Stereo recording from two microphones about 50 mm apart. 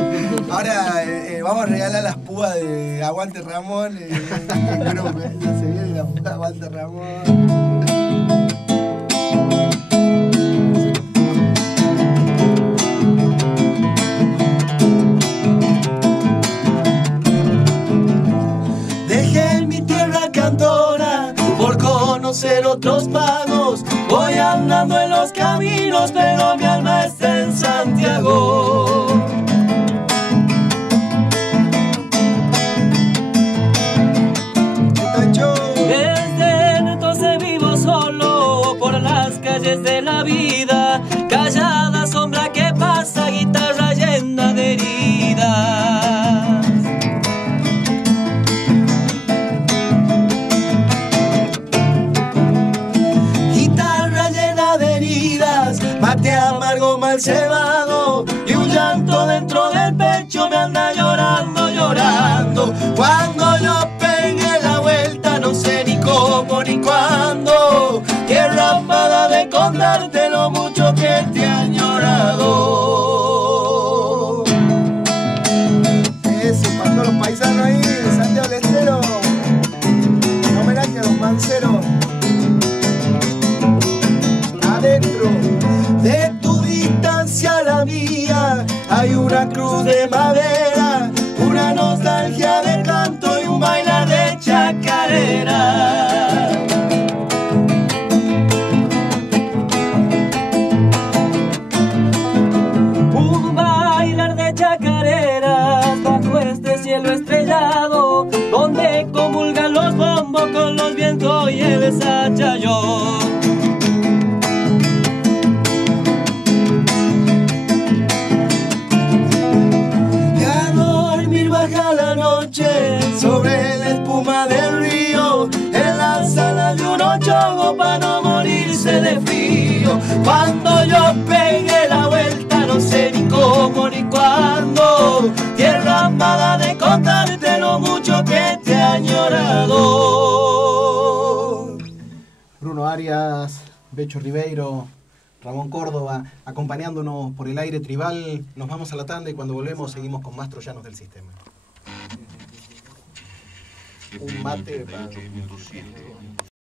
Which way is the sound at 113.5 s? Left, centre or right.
Centre.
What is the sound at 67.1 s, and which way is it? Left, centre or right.
Music, centre.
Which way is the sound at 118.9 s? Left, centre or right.
Centre.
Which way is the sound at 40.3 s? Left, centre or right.
Centre.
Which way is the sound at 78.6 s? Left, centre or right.
Left.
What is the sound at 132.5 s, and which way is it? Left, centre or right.
Music, centre.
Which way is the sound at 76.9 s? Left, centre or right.
Centre.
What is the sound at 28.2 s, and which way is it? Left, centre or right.
Music, centre.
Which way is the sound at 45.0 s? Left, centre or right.
Centre.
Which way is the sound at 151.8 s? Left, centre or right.
Centre.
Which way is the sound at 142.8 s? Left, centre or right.
Left.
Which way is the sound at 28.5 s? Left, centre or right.
Centre.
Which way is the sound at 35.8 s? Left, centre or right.
Right.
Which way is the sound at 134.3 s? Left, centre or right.
Centre.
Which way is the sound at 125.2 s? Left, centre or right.
Centre.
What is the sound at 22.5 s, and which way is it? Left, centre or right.
Music, centre.